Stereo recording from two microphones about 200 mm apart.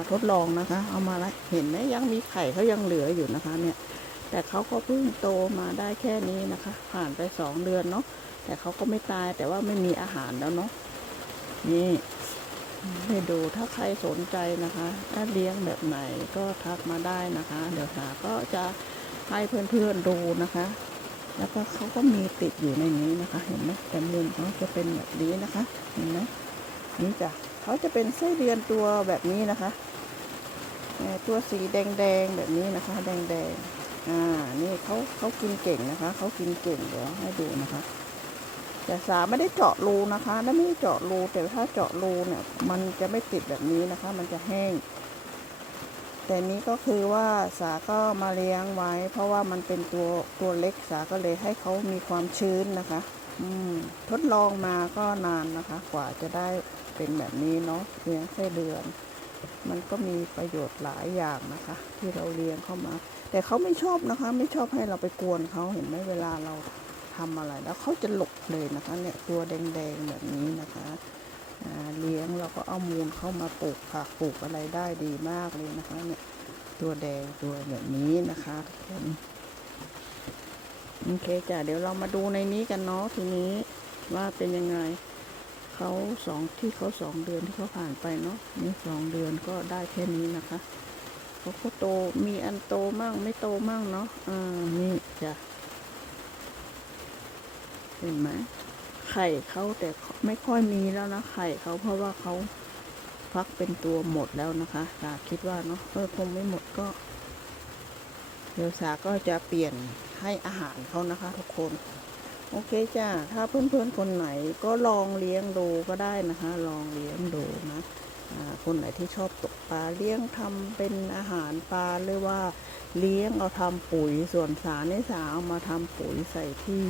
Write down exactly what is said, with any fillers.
ทดลองนะคะเอามาแล้วเห็นไหมยังมีไข่เขายังเหลืออยู่นะคะเนี่ยแต่เขาก็เพิ่งโตมาได้แค่นี้นะคะผ่านไปสองเดือนเนาะแต่เขาก็ไม่ตายแต่ว่าไม่มีอาหารแล้วเนาะนี่ให้ดูถ้าใครสนใจนะคะถ้าเลี้ยงแบบไหนก็ทักมาได้นะคะเดี๋ยวหาก็จะให้เพื่อนๆดูนะคะแล้วก็เขาก็มีติดอยู่ในนี้นะคะเห็นไหมแต่มุมเขาจะเป็นแบบนี้นะคะเห็นไหมนี่จ้ะเขาจะเป็นไส้เดือนตัวแบบนี้นะคะตัวสีแดงๆแบบนี้นะคะแดงๆอ่านี่เขาเขากินเก่งนะคะเขากินเก่งเดี๋ยวให้ดูนะคะแต่สาไม่ได้เจาะรูนะคะและไม่ได้เจาะรูแต่ถ้าเจาะรูเนี่ยมันจะไม่ติดแบบนี้นะคะมันจะแห้งแต่นี้ก็คือว่าสาก็มาเลี้ยงไว้เพราะว่ามันเป็นตัวตัวเล็กสาก็เลยให้เขามีความชื้นนะคะอืมทดลองมาก็นานนะคะกว่าจะได้เป็นแบบนี้เนาะเลี้ยงไส้เดือนมันก็มีประโยชน์หลายอย่างนะคะที่เราเลี้ยงเข้ามาแต่เขาไม่ชอบนะคะไม่ชอบให้เราไปกวนเขาเห็นไหมเวลาเราทำอะไรแล้วเขาจะหลบเลยนะคะเนี่ยตัวแดงๆแบบนี้นะคะเลี้ยงเราก็เอามูลเข้ามาปลูกผักปลูกอะไรได้ดีมากเลยนะคะเนี่ยตัวแดงตัวแบบนี้นะคะทุกคนโอเคจ้ะเดี๋ยวเรามาดูในนี้กันเนาะทีนี้ว่าเป็นยังไงเขาสองที่เขาสองเดือนที่เขาผ่านไปเนาะนี่สองเดือนก็ได้แค่นี้นะคะเขาก็โตมีอันโตมั่งไม่โตมั่งเนาะอ่านี่จ้ะเห็นไหมไข่เขาแต่ไม่ค่อยมีแล้วนะไข่เขาเพราะว่าเขาฟักเป็นตัวหมดแล้วนะคะสาคิดว่าเนาะเออคงไม่หมดก็เดี๋ยวสาก็จะเปลี่ยนให้อาหารเขานะคะทุกคนโอเคจ้าถ้าเพื่อนๆคนไหนก็ลองเลี้ยงดูก็ได้นะคะลองเลี้ยงดูนะคนไหนที่ชอบตกปลาเลี้ยงทำเป็นอาหารปลาหรือว่าเลี้ยงเอาทำปุ๋ยส่วนสาในสาเอามาทำปุ๋ยใส่ที่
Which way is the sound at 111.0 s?
Centre (ahead or behind).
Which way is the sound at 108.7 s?
5° left (ahead or behind).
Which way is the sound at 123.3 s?
20° left (ahead or behind).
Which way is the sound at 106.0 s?
10° left (ahead or behind).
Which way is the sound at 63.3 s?
10° left (ahead or behind).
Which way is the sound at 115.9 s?
10° left (ahead or behind).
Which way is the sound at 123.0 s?
10° left (ahead or behind).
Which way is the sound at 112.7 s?
10° left (ahead or behind).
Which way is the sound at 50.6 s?
15° left (ahead or behind).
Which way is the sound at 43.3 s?
10° left (ahead or behind).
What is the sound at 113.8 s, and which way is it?
Speech, 20° left (ahead or behind).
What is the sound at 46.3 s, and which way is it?
Speech, 15° left (ahead or behind).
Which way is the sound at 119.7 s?
25° left (ahead or behind).